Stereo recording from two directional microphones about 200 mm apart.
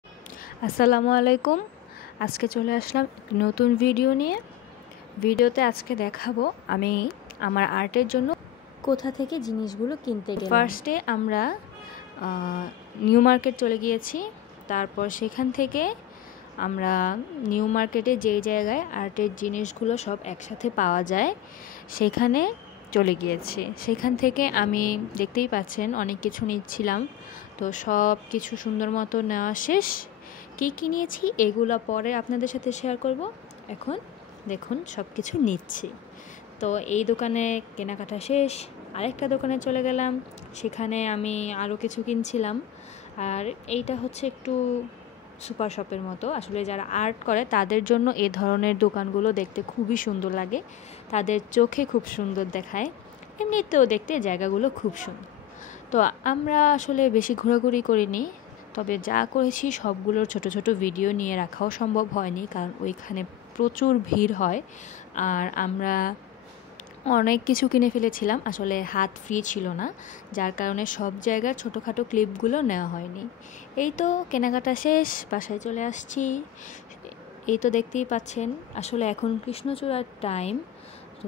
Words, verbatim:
আসসালামু আলাইকুম। আজকে চলে আসলাম নতুন ভিডিও নিয়ে। ভিডিওতে আজকে দেখাবো আমি আমার আর্টের জন্য কোথা থেকে জিনিসগুলো কিনতে গেলাম। ফার্স্টে আমরা নিউ মার্কেট চলে গিয়েছি, তারপর সেখান থেকে আমরা নিউ মার্কেটে যে জায়গায় আর্টের জিনিসগুলো সব একসাথে পাওয়া যায় সেখানে চলে গিয়েছি। সেখান থেকে আমি দেখতেই পাচ্ছেন অনেক কিছু নিচ্ছিলাম, তো সব কিছু সুন্দর মতো নেওয়া শেষ। কী কী নিয়েছি এগুলো পরে আপনাদের সাথে শেয়ার করব। এখন দেখুন সব কিছু নিচ্ছি। তো এই দোকানে কেনাকাটা শেষ, আরেকটা দোকানে চলে গেলাম, সেখানে আমি আরও কিছু কিনছিলাম। আর এইটা হচ্ছে একটু সুপার শপের মতো, আসলে যারা আর্ট করে তাদের জন্য এ ধরনের দোকানগুলো দেখতে খুবই সুন্দর লাগে, তাদের চোখে খুব সুন্দর দেখায়, এমনিতেও দেখতে জায়গাগুলো খুব সুন্দর। তো আমরা আসলে বেশি ঘোরাঘুরি করিনি, তবে যা করেছি সবগুলোর ছোট ছোট ভিডিও নিয়ে রাখাও সম্ভব হয়নি, কারণ ওইখানে প্রচুর ভিড় হয়। আর আমরা অনেক কিছু কিনে ফেলেছিলাম, আসলে হাত ফ্রি ছিল না, যার কারণে সব জায়গার ছোটোখাটো ক্লিপগুলো নেওয়া হয়নি। এই তো কেনাকাটা শেষ, বাসায় চলে আসছি। এই তো দেখতেই পাচ্ছেন, আসলে এখন কৃষ্ণচূড়ার টাইম, তো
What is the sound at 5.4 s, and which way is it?
A woman's voice, 50° left (ahead or behind).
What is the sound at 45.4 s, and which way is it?
A woman's voice, 30° left (ahead or behind).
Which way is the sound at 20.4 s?
35° left (ahead or behind).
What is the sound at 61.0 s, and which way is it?
A woman's voice, 40° left (ahead or behind).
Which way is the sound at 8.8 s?
20° left (ahead or behind).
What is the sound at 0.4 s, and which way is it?
A woman's voice, 45° left (ahead or behind).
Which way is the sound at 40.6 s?
35° left (ahead or behind).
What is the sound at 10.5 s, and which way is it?
A woman's voice, 45° left (ahead or behind).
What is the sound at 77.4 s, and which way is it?
A woman's voice, 40° left (ahead or behind).